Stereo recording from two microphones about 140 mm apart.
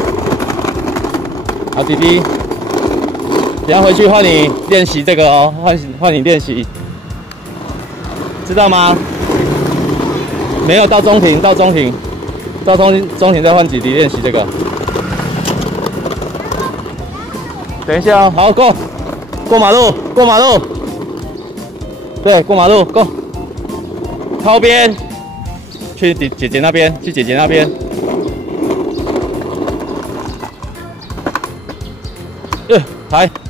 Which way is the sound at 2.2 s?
30° left (ahead or behind).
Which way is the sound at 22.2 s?
35° right (ahead or behind).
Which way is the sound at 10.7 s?
45° right (ahead or behind).